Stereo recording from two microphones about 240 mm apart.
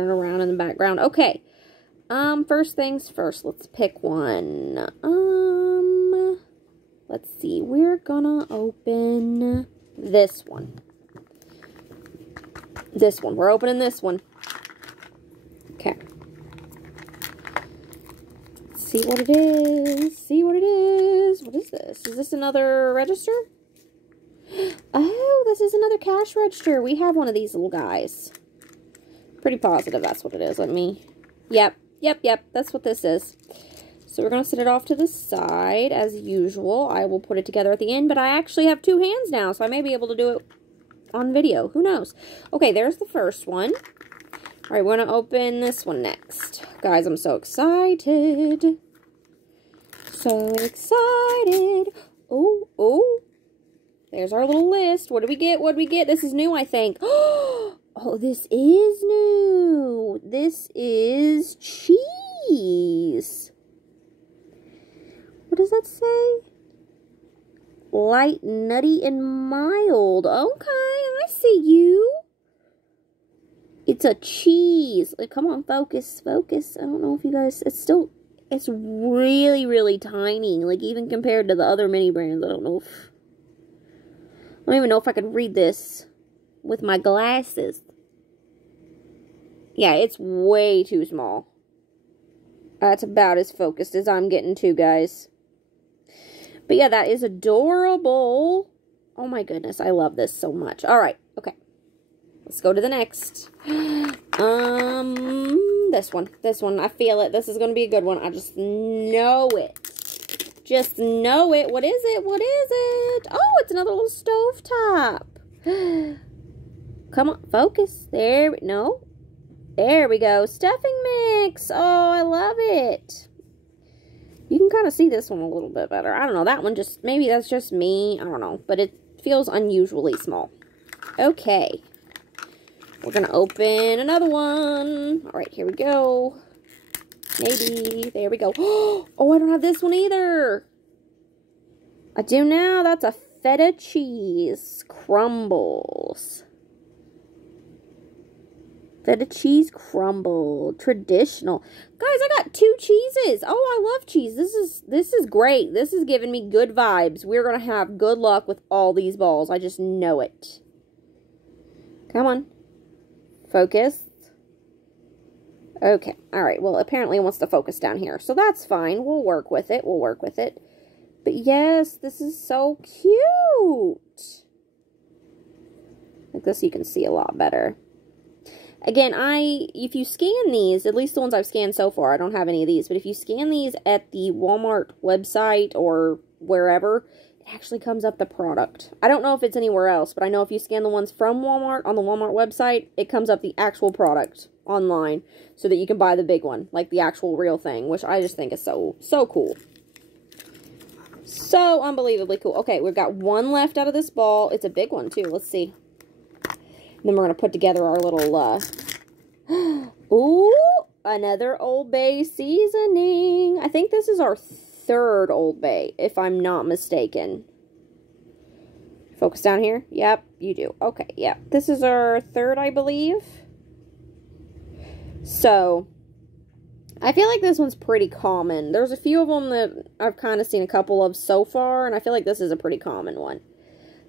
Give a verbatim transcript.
around in the background. Okay. Um, first things first, let's pick one. Um, let's see. We're gonna open this one. This one. We're opening this one. Okay. Let's see what it is. See what it is. What is this? Is this another register? Oh, this is another cash register. We have one of these little guys. Pretty positive that's what it is. Let me... Yep. Yep, yep. That's what this is. So we're going to set it off to the side as usual. I will put it together at the end, but I actually have two hands now, so I may be able to do it on video. Who knows? Okay, there's the first one. All right, we're going to open this one next. Guys, I'm so excited. So excited. Oh, oh. There's our little list. What do we get? What do we get? This is new, I think. Oh, this is new. This is cheese. What does that say? Light, nutty, and mild. Okay, I see you. It's a cheese. Like, come on, focus, focus. I don't know if you guys... It's still... It's really, really tiny. Like, even compared to the other mini brands. I don't know if... I don't even know if I could read this with my glasses. Yeah, it's way too small. That's about as focused as I'm getting to, guys. But yeah, that is adorable. Oh my goodness, I love this so much. Alright, okay. Let's go to the next. Um, this one. This one, I feel it. This is going to be a good one. I just know it. Just know it. What is it? What is it? Oh, it's another little stovetop. Come on, focus. There, no. There we go. Stuffing mix. Oh, I love it. You can kind of see this one a little bit better. I don't know. That one just, maybe that's just me. I don't know. But it feels unusually small. Okay. We're going to open another one. All right, here we go. Maybe. There we go. Oh, I don't have this one either. I do now. That's a feta cheese crumbles. Feta cheese crumble. Traditional. Guys, I got two cheeses. Oh, I love cheese. This is this is great. This is giving me good vibes. We're going to have good luck with all these balls. I just know it. Come on. Focus. Okay. All right. Well, apparently it wants to focus down here. So that's fine. We'll work with it. We'll work with it. But yes, this is so cute. Like this you can see a lot better. Again, I, if you scan these, at least the ones I've scanned so far, I don't have any of these, but if you scan these at the Walmart website or wherever, it actually comes up the product. I don't know if it's anywhere else, but I know if you scan the ones from Walmart on the Walmart website, it comes up the actual product online so that you can buy the big one, like the actual real thing, which I just think is so, so cool. So unbelievably cool. Okay, we've got one left out of this ball. It's a big one, too. Let's see. Then we're going to put together our little, uh, ooh, another Old Bay seasoning. I think this is our third Old Bay, if I'm not mistaken. Focus down here? Yep, you do. Okay, yep. This is our third, I believe. So, I feel like this one's pretty common. There's a few of them that I've kind of seen a couple of so far, and I feel like this is a pretty common one.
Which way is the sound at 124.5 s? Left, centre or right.
Centre.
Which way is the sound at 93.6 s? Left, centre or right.
Centre.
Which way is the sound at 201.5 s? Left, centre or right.
Centre.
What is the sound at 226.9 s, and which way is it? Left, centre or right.
Speech, centre.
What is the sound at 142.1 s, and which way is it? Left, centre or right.
A woman's voice, centre.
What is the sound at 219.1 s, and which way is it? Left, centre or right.
Speech, centre.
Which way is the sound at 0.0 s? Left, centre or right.
Centre.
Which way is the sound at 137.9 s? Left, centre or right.
Centre.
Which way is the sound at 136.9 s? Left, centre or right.
Centre.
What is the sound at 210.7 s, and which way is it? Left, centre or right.
Speech, centre.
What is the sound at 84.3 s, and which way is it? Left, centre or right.
A woman's voice, centre.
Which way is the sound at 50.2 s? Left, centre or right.
Left.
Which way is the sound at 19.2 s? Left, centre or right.
Centre.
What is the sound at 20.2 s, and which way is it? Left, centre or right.
Speech, left.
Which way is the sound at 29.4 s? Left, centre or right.
Centre.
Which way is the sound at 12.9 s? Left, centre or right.
Left.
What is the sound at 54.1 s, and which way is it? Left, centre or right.
A woman's voice, left.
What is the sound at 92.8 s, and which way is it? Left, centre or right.
Speech, centre.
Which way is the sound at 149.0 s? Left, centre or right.
Centre.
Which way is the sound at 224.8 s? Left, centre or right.
Centre.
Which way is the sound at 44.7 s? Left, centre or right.
Left.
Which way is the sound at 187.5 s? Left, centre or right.
Centre.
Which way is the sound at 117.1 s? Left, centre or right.
Centre.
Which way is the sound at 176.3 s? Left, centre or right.
Centre.